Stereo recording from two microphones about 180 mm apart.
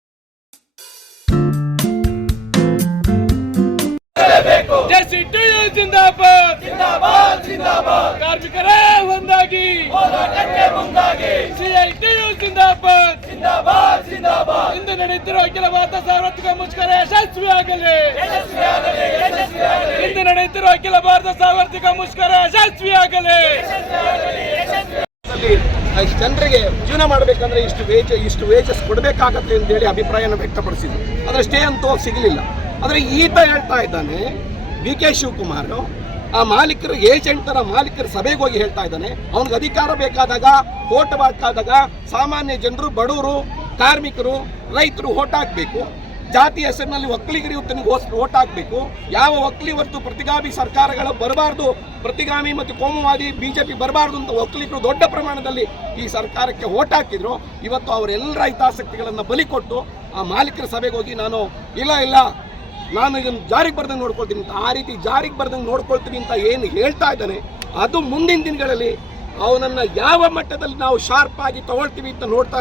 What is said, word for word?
ಜೆಸಿಟಿಯು ಜಿಂದಾಬಾದ್ ಜಿಂದಾಬಾದ್ ಜಿಂದಾಬಾದ್ ಕಾರ್ಮಿಕರೇ ಒಂದಾಗಿ ಹೋರಾಟಕ್ಕೆ ಮುಂದಾಗಿ ಸಿಐಟಿಯು ಜಿಂದಾಬಾದ್ ಜಿಂದಾಬಾದ್ ಜಿಂದಾಬಾದ್ ಇಂದು ನಡೆಯುತ್ತಿರುವ ಅಖಿಲ ಭಾರತ ಸಾರ್ವತ್ರಿಕ ಮುಷ್ಕರ ಯಶಸ್ವಿಯಾಗಲಿ ಯಶಸ್ವಿಯಾಗಲಿ ಯಶಸ್ವಿಯಾಗಲಿ ಇಂದು ನಡೆಯುತ್ತಿರುವ ಅಖಿಲ ಭಾರತ ಸಾರ್ವತ್ರಿಕ ಮುಷ್ಕರ ಯಶಸ್ವಿಯಾಗಲಿ ಯಶಸ್ವಿಯಾಗಲಿ ಯಶಸ್ವಿ ಜನರಿಗೆ ಜೀವನ ಮಾಡಬೇಕಂದ್ರೆ ಇಷ್ಟು ವೇಜ್ ಇಷ್ಟು ವೇಜಸ್ ಕೊಡಬೇಕಾಗತ್ತೆ ಅಂತೇಳಿ ಅಭಿಪ್ರಾಯನ ವ್ಯಕ್ತಪಡಿಸಿದ್ರು. ಆದರೆ ಸ್ಟೇ ಅಂತೂ ಸಿಗಲಿಲ್ಲ. ಆದರೆ ಈತ ಹೇಳ್ತಾ ಇದ್ದಾನೆ, ಡಿ ಕೆ ಶಿವಕುಮಾರ್ ಆ ಮಾಲೀಕರು ಏಜೆಂಟರ ಮಾಲೀಕರ ಸಭೆಗೆ ಹೋಗಿ ಹೇಳ್ತಾ ಇದ್ದಾನೆ, ಅವ್ನಿಗೆ ಅಧಿಕಾರ ಬೇಕಾದಾಗ ಓಟ್ ಬೇಕಾದಾಗ ಸಾಮಾನ್ಯ ಜನರು, ಬಡವರು, ಕಾರ್ಮಿಕರು, ರೈತರು ಓಟ್ ಹಾಕಬೇಕು. ಜಾತಿ ಹೆಸರಿನಲ್ಲಿ ಒಕ್ಕಲಿಗರಿ ಓಟ್ ಹಾಕಬೇಕು. ಯಾವ ಒಕ್ಕಲಿ ಹೊರತು ಪ್ರತಿಗಾಮಿ ಸರ್ಕಾರಗಳು ಬರಬಾರ್ದು, ಪ್ರತಿಗಾಮಿ ಮತ್ತು ಕೋಮುವಾದಿ ಬಿಜೆಪಿ ಬರಬಾರ್ದು ಅಂತ ಒಕ್ಕಲಿಗರು ದೊಡ್ಡ ಪ್ರಮಾಣದಲ್ಲಿ ಈ ಸರ್ಕಾರಕ್ಕೆ ಓಟ್ ಹಾಕಿದ್ರು. ಇವತ್ತು ಅವರೆಲ್ಲರ ಹಿತಾಸಕ್ತಿಗಳನ್ನು ಬಲಿ ಕೊಟ್ಟು ಆ ಮಾಲೀಕರ ಸಭೆಗೆ ಹೋಗಿ ನಾನು ಇಲ್ಲ ಇಲ್ಲ ನಾನು ಇದನ್ನು ಜಾರಿಗೆ ಬರ್ದಂಗೆ ನೋಡ್ಕೊಳ್ತೀನಿ ಅಂತ, ಆ ರೀತಿ ಜಾರಿಗೆ ಬರ್ದಂಗೆ ನೋಡ್ಕೊಳ್ತೀನಿ ಅಂತ ಏನು ಹೇಳ್ತಾ ಇದ್ದಾನೆ, ಅದು ಮುಂದಿನ ದಿನಗಳಲ್ಲಿ ಅವನನ್ನು ಯಾವ ಮಟ್ಟದಲ್ಲಿ ನಾವು ಶಾರ್ಪ್ ಆಗಿ ತಗೊಳ್ತೀವಿ ಅಂತ ನೋಡ್ತಾ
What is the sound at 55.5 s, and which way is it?
Speech, 30° left (ahead or behind).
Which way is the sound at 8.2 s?
25° left (ahead or behind).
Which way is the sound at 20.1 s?
30° left (ahead or behind).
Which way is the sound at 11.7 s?
25° left (ahead or behind).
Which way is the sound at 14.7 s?
25° left (ahead or behind).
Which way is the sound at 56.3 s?
5° left (ahead or behind).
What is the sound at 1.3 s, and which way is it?
Music, centre (ahead or behind).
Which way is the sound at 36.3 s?
Centre (ahead or behind).